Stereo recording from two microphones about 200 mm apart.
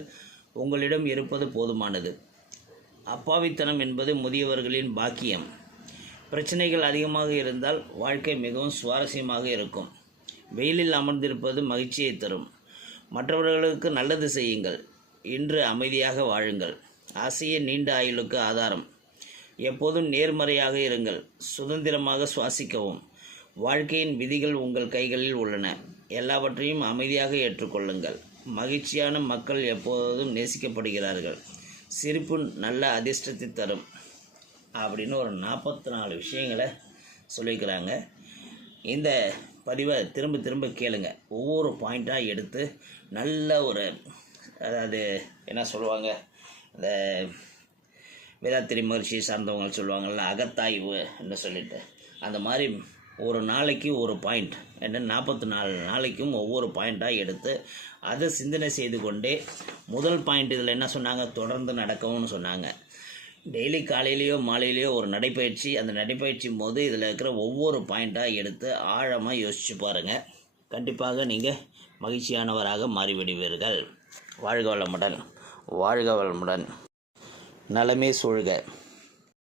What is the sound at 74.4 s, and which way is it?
Speech, 15° right (ahead or behind).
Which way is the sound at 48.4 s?
45° right (ahead or behind).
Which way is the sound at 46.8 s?
45° right (ahead or behind).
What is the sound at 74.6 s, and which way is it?
Speech, centre (ahead or behind).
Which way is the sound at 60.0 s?
40° right (ahead or behind).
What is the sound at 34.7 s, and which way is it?
A man's voice, 45° right (ahead or behind).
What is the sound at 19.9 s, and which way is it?
A man's voice, 40° right (ahead or behind).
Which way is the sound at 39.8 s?
40° right (ahead or behind).